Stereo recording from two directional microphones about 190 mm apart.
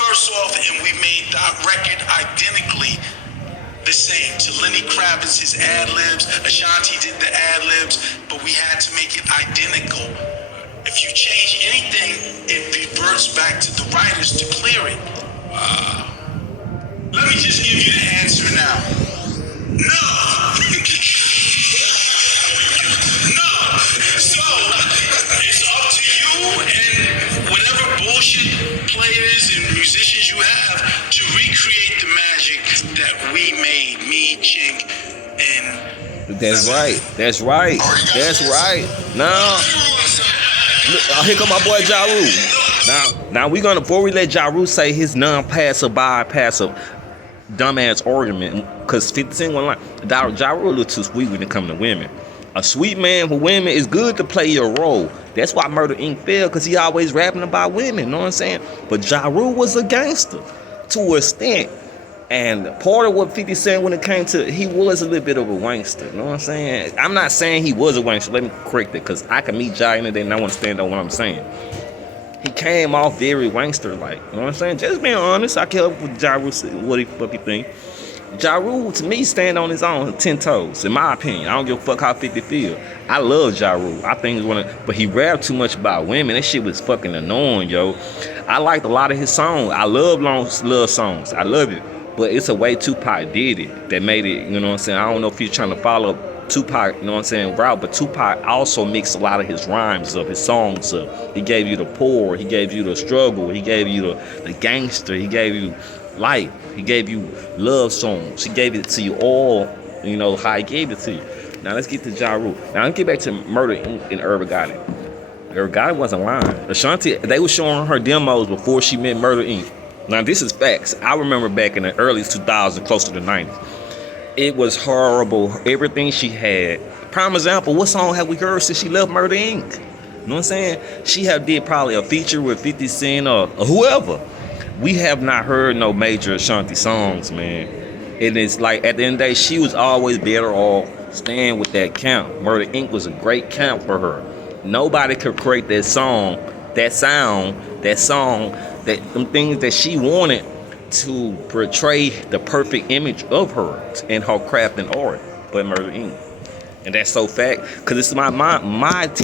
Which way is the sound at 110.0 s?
Centre (ahead or behind).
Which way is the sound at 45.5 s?
5° right (ahead or behind).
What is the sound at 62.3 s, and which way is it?
Speech, 5° right (ahead or behind).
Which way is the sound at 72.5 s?
5° right (ahead or behind).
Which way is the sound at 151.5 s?
5° right (ahead or behind).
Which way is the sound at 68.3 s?
Centre (ahead or behind).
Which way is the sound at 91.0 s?
Centre (ahead or behind).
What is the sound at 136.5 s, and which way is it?
Speech, centre (ahead or behind).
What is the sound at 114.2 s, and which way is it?
A man's voice, 5° right (ahead or behind).